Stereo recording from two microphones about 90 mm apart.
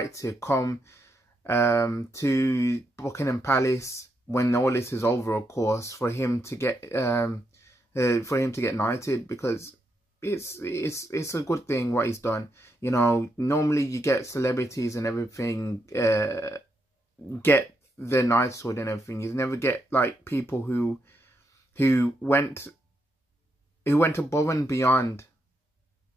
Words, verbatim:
to come um, to Buckingham Palace when all this is over, of course, for him to get um, uh, for him to get knighted, because it's it's it's a good thing what he's done. You know, normally you get celebrities and everything uh, get the knighthood and everything. You never get like people who who went who went above and beyond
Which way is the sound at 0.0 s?
35° left (ahead or behind).